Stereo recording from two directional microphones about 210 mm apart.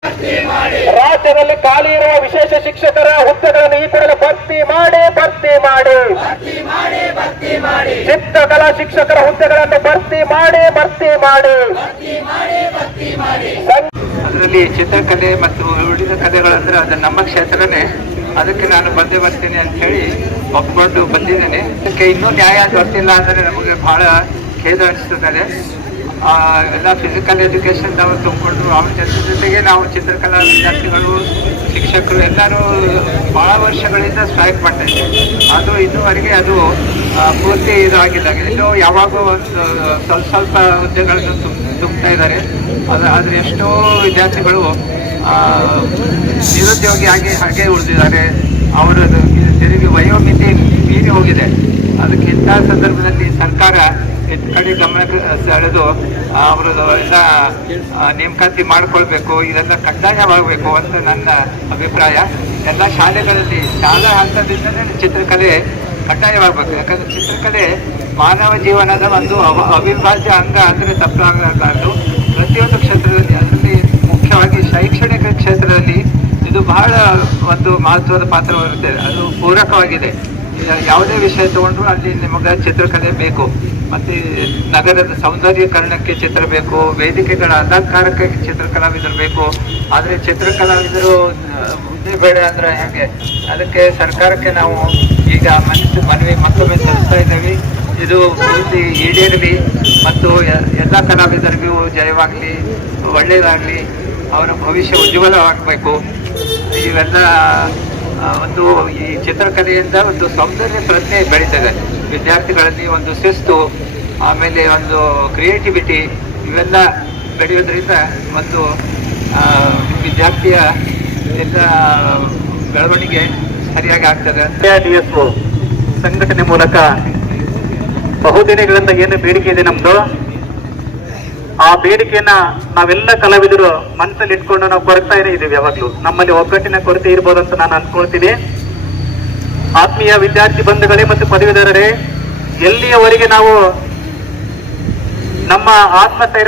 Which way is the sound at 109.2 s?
35° right (ahead or behind).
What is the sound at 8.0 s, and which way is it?
A man's voice, centre (ahead or behind).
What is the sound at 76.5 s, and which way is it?
Speech, 40° right (ahead or behind).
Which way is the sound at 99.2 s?
40° right (ahead or behind).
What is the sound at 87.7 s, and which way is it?
Speech, 40° right (ahead or behind).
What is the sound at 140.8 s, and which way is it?
A man's voice, 10° right (ahead or behind).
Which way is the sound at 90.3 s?
40° right (ahead or behind).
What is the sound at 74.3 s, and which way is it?
Vehicle, 35° right (ahead or behind).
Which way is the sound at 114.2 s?
40° right (ahead or behind).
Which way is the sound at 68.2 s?
35° right (ahead or behind).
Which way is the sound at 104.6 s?
40° right (ahead or behind).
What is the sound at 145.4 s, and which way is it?
A man's voice, 10° right (ahead or behind).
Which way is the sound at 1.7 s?
25° right (ahead or behind).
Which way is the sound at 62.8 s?
35° right (ahead or behind).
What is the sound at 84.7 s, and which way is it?
Speech, 35° right (ahead or behind).